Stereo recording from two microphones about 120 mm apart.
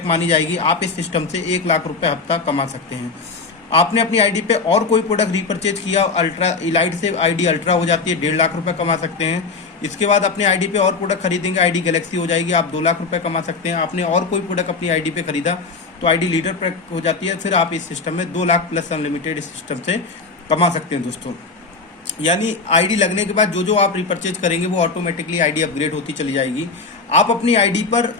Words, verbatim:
मानी जाएगी। आप इस सिस्टम से एक लाख रुपए हफ्ता कमा सकते हैं। आपने अपनी आईडी पे और कोई प्रोडक्ट रीपरचेज किया, अल्ट्रा इलाइट से आईडी अल्ट्रा हो जाती है, डेढ़ लाख रुपए कमा सकते हैं। इसके बाद अपनी आईडी पे और प्रोडक्ट खरीदेंगे, आईडी गैलेक्सी हो जाएगी, आप दो लाख रुपए कमा सकते हैं। आपने और कोई प्रोडक्ट अपनी आईडी पे खरीदा तो आईडी लीडर पर हो जाती है, फिर आप इस सिस्टम में दो लाख प्लस अनलिमिटेड इस सिस्टम से कमा सकते हैं दोस्तों। यानी आईडी लगने के बाद जो जो आप रिपर्चेज करेंगे वो ऑटोमेटिकली आईडी अपग्रेड होती चली जाएगी। आप अपनी आईडी पर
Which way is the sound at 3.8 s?
55° left (ahead or behind).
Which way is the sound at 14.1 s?
80° left.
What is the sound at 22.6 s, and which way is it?
Speech, 65° left (ahead or behind).